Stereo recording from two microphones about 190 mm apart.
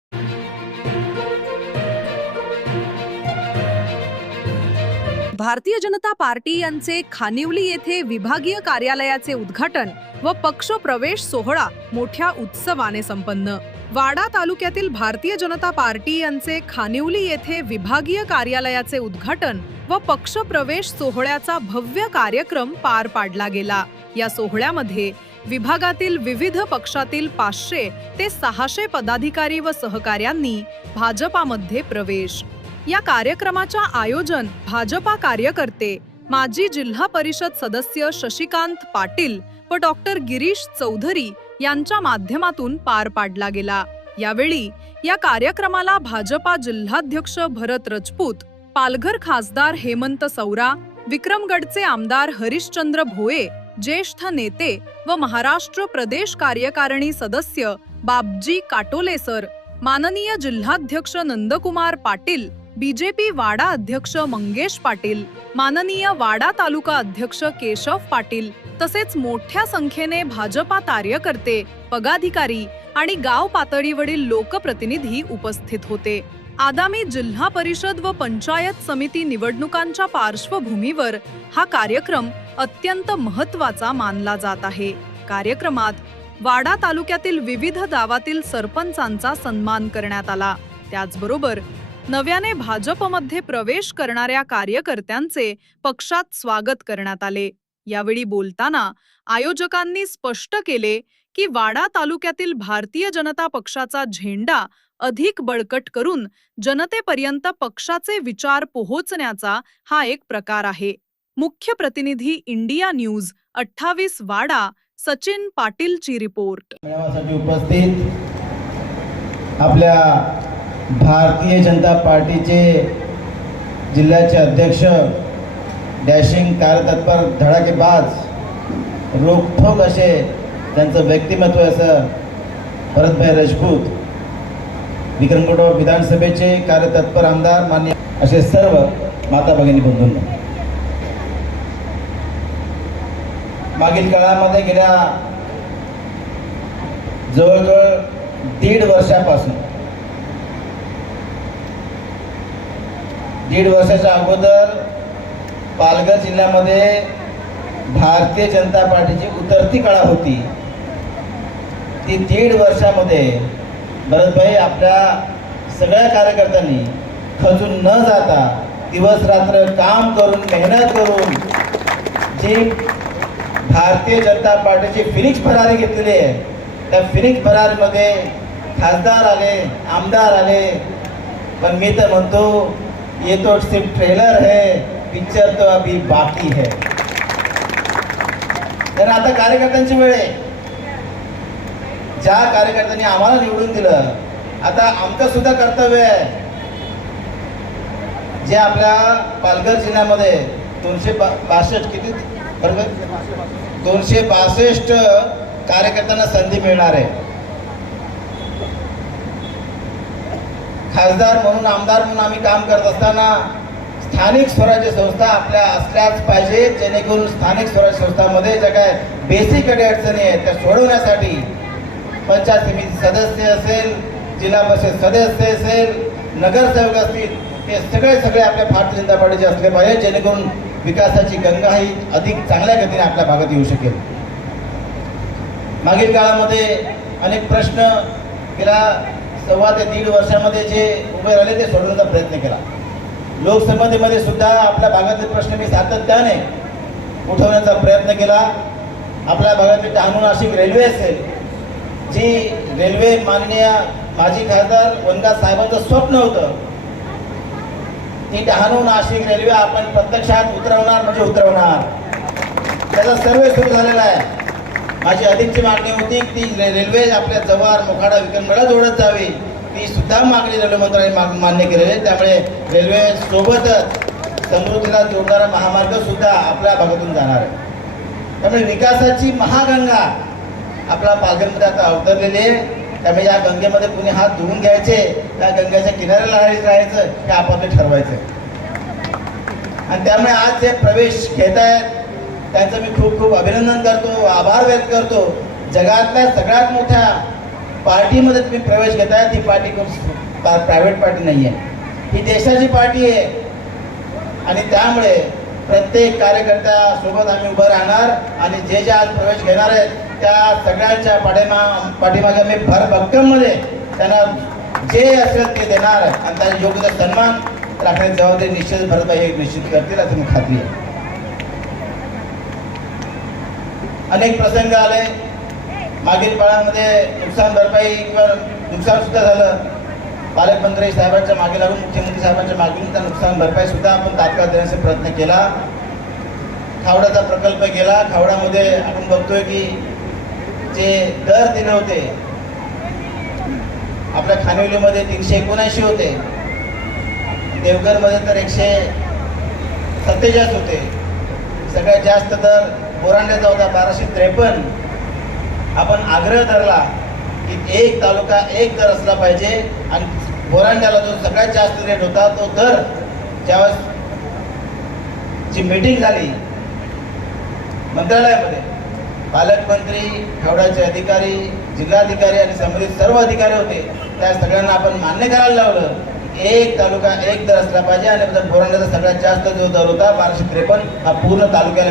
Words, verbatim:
Bharatiya Janata party यांचे खानिवली येथे विभागीय कार्यालयाचे उद्घाटन व पक्ष प्रवेश सोहळा मोठ्या उत्सवाने संपन्न। वाडा तालुक्यातील भारतीय जनता पार्टी यांचे खानिवली येथे विभागीय कार्यालयाचे उद्घाटन व पक्ष प्रवेश सोहळ्याचा भव्य कार्यक्रम पार पाडला गेला। या सोहळ्यामध्ये विभागातील विविध पक्षातील पाचशे ते सहाशे पदाधिकारी व सहकाऱ्यांनी भाजपामध्ये प्रवेश। या कार्यक्रमाच्या आयोजन भाजपा कार्यकर्ते माजी जिल्हा परिषद सदस्य शशिकांत पाटील व डॉक्टर गिरीश चौधरी यांच्या माध्यमातून पार पाडला गेला। यावेळी या कार्यक्रमाला भाजपा जिल्हाध्यक्ष भरत राजपूत, पालघर खासदार हेमंत सौरा, विक्रमगडचे आमदार हरिश्चंद्र भोये, ज्येष्ठ नेते व महाराष्ट्र प्रदेश कार्यकारिणी सदस्य बाबजी काटोले सर, माननीय जिल्हाध्यक्ष नंदकुमार पाटील, बीजेपी वाडा अध्यक्ष मंगेश पाटील, माननीय वाडा तालुका अध्यक्ष केशव पाटील तसेच मोठ्या संख्येने भाजपा कार्यकर्ते, पदाधिकारी आणि गाव पातळीवरील लोकप्रतिनिधी उपस्थित होते। आगामी जिल्हा परिषद व पंचायत समिती निवडणुकांच्या पार्श्वभूमीवर हा कार्यक्रम अत्यंत महत्त्वाचा मानला जात आहे। कार्यक्रमात वाडा तालुक्यातील विविध गावातील सरपंचांचा सन्मान करण्यात आला। त्याचबरोबर नव्याने भाजपमध्ये प्रवेश करणाऱ्या कार्यकर्त्यांचे पक्षात स्वागत करण्यात आले। यावेळी बोलताना आयोजकांनी स्पष्ट केले की वाडा तालुक्यातील भारतीय जनता पक्षाचा झेंडा अधिक बळकट करून जनतेपर्यंत पक्षाचे विचार पोहोचण्याचा हा एक प्रकार आहे। मुख्य प्रतिनिधी इंडिया न्यूज अठ्ठावीस वाडा सचिन पाटील ची रिपोर्ट। मेळाव्यासाठी उपस्थित आपल्या भारतीय जनता पार्टीचे जिल्ह्याचे अध्यक्ष, डॅशिंग कार्यतत्पर, धडाकेबाज, रोखठोक असे त्यांचं व्यक्तिमत्व असं भरतभाई राजपूत, विक्रमगड विधानसभेचे कार्यतत्पर आमदार मान्य असे सर्व माता भगिनी बंधूंनो, मागील काळामध्ये गेल्या जवळजवळ दीड वर्षापासून दीड वर्षाच्या अगोदर पालघर जिल्ह्यामध्ये भारतीय जनता पार्टीची उतरती कळा होती। ती दीड वर्षामध्ये भरतभाई आपल्या सगळ्या कार्यकर्त्यांनी खचून न जाता दिवस रात्र काम करून मेहनत करून जी भारतीय जनता पार्टीची फिनिक्स भरारी घेतलेली आहे, त्या फिनिक्स भरारीमध्ये खासदार आले, आमदार आले, पण मी तर म्हणतो ये तो सिर्फ ट्रेलर है, पिक्चर तो अभी बाकी है। तर आता कार्यकर्त्यांची वेळ आहे। ज्या कार्यकर्त्यांनी आम्हाला निवडून दिलं, आता आमचं सुद्धा कर्तव्य आहे, जे आपल्या पालघर जिल्ह्यामध्ये दोनशे बासष्ट किती बरोबर दोनशे बासष्ट कार्यकर्त्यांना संधी मिळणार आहे। खासदार म्हणून आमदार म्हणून आम्ही काम करत असताना स्थानिक स्वराज्य संस्था आपल्या असल्याच पाहिजे, जेणेकरून स्थानिक स्वराज्य संस्थांमध्ये ज्या काय बेसिक अडचणी आहेत त्या सोडवण्यासाठी पंचायत समिती सदस्य असेल, जिल्हा परिषद सदस्य असेल, नगरसेवक असतील, हे सगळे सगळे आपल्या भारतीय जनता पार्टीचे असले पाहिजे, जेणेकरून विकासाची गंगा ही अधिक चांगल्या गतीने आपल्या भागात येऊ शकेल. मागील काळामध्ये अनेक प्रश्न गेल्या सव्वा ते दीड वर्षामध्ये जे उभे राहिले ते सोडवण्याचा प्रयत्न केला. लोकसभेमध्ये सुद्धा आपल्या भागातील प्रश्न मी सातत्याने उठवण्याचा प्रयत्न केला. आपल्या भागातील डहाणू नाशिक रेल्वे असेल, जी रेल्वे माननीय माजी खासदार वनगास साहेबांचं स्वप्न होतं, ती डहाणू नाशिक रेल्वे आपण प्रत्यक्षात उतरवणार म्हणजे उतरवणार. त्याचा सर्वे सुरू झालेला आहे. माझी अधिकची मागणी होती की ती रेल्वे आपल्या जव्हार मोखाडा विक्रमगडला जोडत जावी, ती सुद्धा मागणी रेल्वे मंत्र्यांनी मान्य केलेली आहे. त्यामुळे रेल्वे सोबतच समृद्धीला जोडणारा महामार्ग सुद्धा आपल्या भागातून जाणार आहे. त्यामुळे विकासाची महागंगा आपल्या पालघरमध्ये आता अवतरलेली आहे. त्यामुळे या गंगेमध्ये कुणी हात धुवून घ्यायचे, त्या गंगेच्या किनाऱ्याला राहायचं हे आपापले ठरवायचं. आणि त्यामुळे आज जे प्रवेश घेत आहेत त्यांचं मी खूप खूप अभिनंदन करतो, आभार व्यक्त करतो. जगातल्या सगळ्यात मोठ्या पार्टीमध्ये तुम्ही प्रवेश घेताय, ती पार्टी प्रायव्हेट पार्टी नाही आहे, ही देशाची पार्टी आहे. आणि त्यामुळे प्रत्येक कार्यकर्त्यासोबत आम्ही उभं राहणार आणि जे जे आज प्रवेश घेणार आहेत त्या सगळ्यांच्या पाठीमा पाठीमागे आम्ही भर भक्कममध्ये त्यांना जे असेल ते देणार आणि त्याचा योग्य सन्मान राखण्याची जबाबदारी निश्चित भरतभाई हे निश्चित करतील असं मी खात्री आहे. अनेक प्रसंग आले मागील काळामध्ये, नुकसान भरपाई किंवा नुकसान सुद्धा झालं. पालकमंत्री साहेबांच्या मागे लागून मुख्यमंत्री साहेबांच्या मागून त्या नुकसान भरपाई सुद्धा आपण तात्काळ देण्याचा प्रयत्न केला. खावड्याचा प्रकल्प केला. खावड्यामध्ये आपण बघतोय की जे दर दिले होते आपल्या खानवेलीमध्ये तीनशे एकोणऐंशी होते, देवघरमध्ये तर एकशे सत्तेचाळीस होते. सगळ्यात जास्त दर बोरांड्याचा होता बाराशे त्रेपन्न. आपण आग्रह धरला की एक तालुका एक दर असला पाहिजे आणि बोरांड्याला जो सगळ्यात जास्त रेट होता तो दर ज्यावेळेस जी मीटिंग झाली मंत्रालयामध्ये, पालकमंत्री, खावड्याचे अधिकारी, जिल्हाधिकारी आणि संबंधित सर्व अधिकारी होते, त्या सगळ्यांना आपण मान्य करायला लावलं एक तालुका एक दर असला पाहिजे. आणि बोरांड्याचा सगळ्यात जास्त जो दर होता बाराशे त्रेपन्न हा पूर्ण तालुक्याला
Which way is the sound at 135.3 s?
45° right (ahead or behind).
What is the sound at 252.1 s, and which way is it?
A man's voice, 40° right (ahead or behind).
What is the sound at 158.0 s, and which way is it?
Speech, 35° right (ahead or behind).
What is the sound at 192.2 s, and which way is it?
A man's voice, 40° right (ahead or behind).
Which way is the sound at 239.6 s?
45° right (ahead or behind).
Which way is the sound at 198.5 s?
40° right (ahead or behind).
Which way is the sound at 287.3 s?
45° right (ahead or behind).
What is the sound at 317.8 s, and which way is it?
A man's voice, 50° right (ahead or behind).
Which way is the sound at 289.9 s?
45° right (ahead or behind).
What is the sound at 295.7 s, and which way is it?
A man's voice, 45° right (ahead or behind).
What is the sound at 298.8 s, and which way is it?
A man's voice, 45° right (ahead or behind).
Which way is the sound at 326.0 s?
45° right (ahead or behind).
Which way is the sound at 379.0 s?
45° right (ahead or behind).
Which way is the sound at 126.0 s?
45° right (ahead or behind).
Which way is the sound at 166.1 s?
40° right (ahead or behind).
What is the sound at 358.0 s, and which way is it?
A man's voice, 45° right (ahead or behind).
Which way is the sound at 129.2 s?
45° right (ahead or behind).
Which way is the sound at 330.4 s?
45° right (ahead or behind).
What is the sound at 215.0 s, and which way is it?
A man's voice, 50° right (ahead or behind).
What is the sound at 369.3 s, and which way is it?
A man's voice, 45° right (ahead or behind).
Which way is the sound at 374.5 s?
45° right (ahead or behind).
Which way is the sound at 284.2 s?
45° right (ahead or behind).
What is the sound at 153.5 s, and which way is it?
Speech, 35° right (ahead or behind).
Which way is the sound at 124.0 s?
45° right (ahead or behind).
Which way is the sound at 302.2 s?
45° right (ahead or behind).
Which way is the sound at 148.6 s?
35° right (ahead or behind).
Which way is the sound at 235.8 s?
45° right (ahead or behind).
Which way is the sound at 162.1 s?
35° right (ahead or behind).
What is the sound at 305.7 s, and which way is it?
A man's voice, 45° right (ahead or behind).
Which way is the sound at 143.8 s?
35° right (ahead or behind).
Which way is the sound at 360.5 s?
50° right (ahead or behind).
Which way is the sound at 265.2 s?
40° right (ahead or behind).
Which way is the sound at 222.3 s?
45° right (ahead or behind).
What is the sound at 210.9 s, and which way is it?
A man's voice, 45° right (ahead or behind).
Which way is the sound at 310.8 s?
45° right (ahead or behind).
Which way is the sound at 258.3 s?
45° right (ahead or behind).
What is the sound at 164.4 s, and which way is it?
Speech, 40° right (ahead or behind).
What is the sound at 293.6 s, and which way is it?
A man's voice, 45° right (ahead or behind).